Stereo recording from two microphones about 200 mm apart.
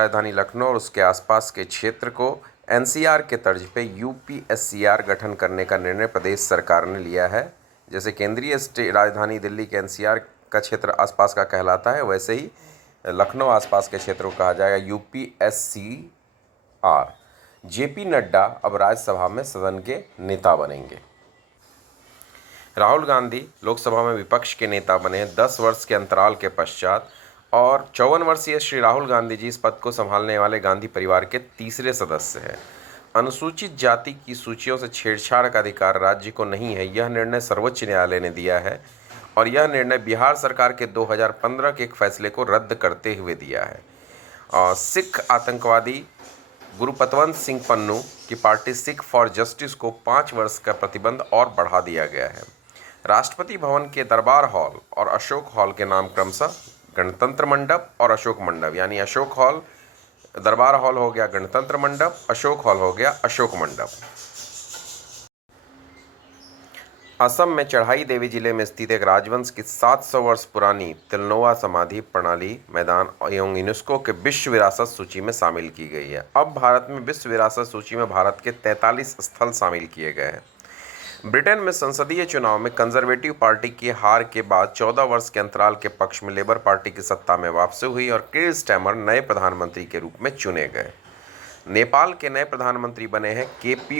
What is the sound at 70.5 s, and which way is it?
Speech, 15° right (ahead or behind).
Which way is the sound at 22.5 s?
10° right (ahead or behind).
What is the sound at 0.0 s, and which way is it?
Speech, 15° right (ahead or behind).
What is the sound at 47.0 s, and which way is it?
Speech, 15° right (ahead or behind).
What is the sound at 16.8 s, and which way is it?
Speech, 15° right (ahead or behind).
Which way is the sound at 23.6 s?
10° right (ahead or behind).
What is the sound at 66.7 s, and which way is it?
Speech, 15° right (ahead or behind).